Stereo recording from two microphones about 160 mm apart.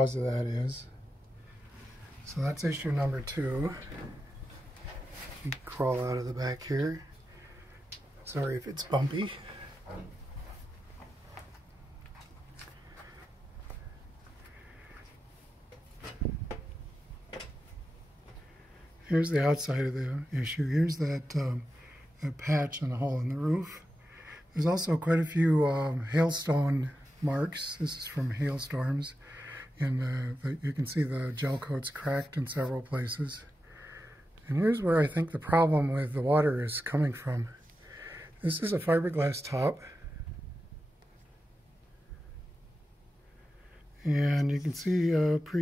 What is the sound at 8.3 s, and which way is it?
Speech, 20° right (ahead or behind).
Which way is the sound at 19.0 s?
5° right (ahead or behind).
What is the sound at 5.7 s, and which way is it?
Speech, 20° right (ahead or behind).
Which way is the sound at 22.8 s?
15° right (ahead or behind).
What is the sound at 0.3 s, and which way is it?
Speech, 25° left (ahead or behind).